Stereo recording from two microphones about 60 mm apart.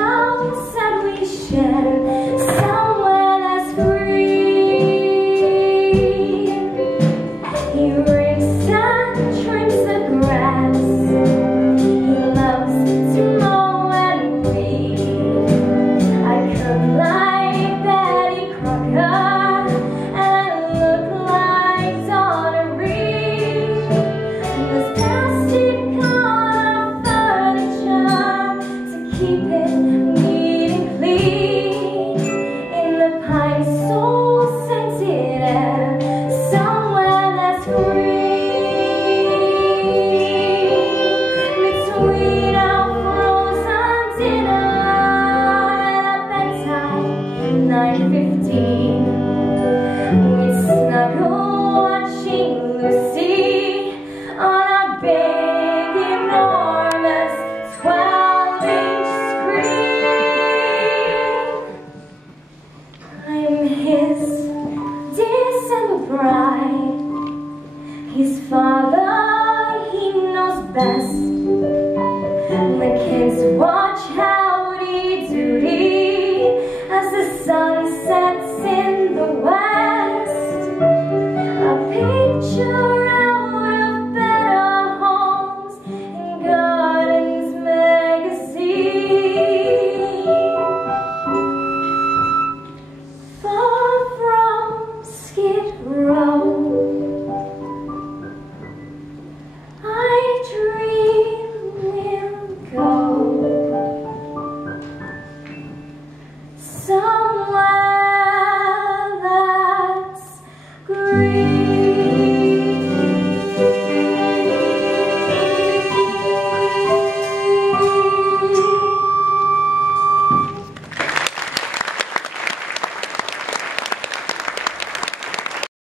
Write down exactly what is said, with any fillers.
Said we share somewhere that's free. He rings and trims the grass. He loves to mow and weed. I cook like Betty Crocker and look like Donna Reed. There's plastic on our furniture to keep it nine fifteen. We'd snuggle watching Lucy on a big, enormous twelve inch screen. I'm his December bride, his father, he knows best. The kids watch Howdy Doody as the sun sets in the west. A picture out of Better Homes in Gardens magazine. Far from Skid Row, I dream we'll go somewhere that's green.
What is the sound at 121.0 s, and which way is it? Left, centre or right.
Applause, centre.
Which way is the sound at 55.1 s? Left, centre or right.
Centre.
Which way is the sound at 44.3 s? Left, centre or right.
Centre.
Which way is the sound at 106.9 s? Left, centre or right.
Centre.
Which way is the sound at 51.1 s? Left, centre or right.
Centre.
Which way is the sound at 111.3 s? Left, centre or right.
Centre.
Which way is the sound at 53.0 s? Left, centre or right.
Right.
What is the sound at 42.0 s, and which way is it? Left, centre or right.
Music, centre.